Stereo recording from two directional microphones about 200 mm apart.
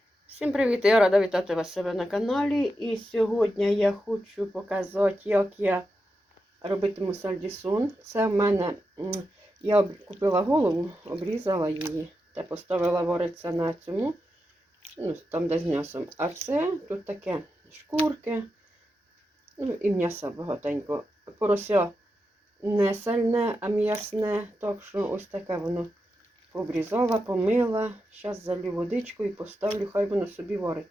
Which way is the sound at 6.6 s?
25° right (ahead or behind).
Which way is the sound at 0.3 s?
5° right (ahead or behind).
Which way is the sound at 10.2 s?
15° right (ahead or behind).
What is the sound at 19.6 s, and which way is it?
Speech, 10° right (ahead or behind).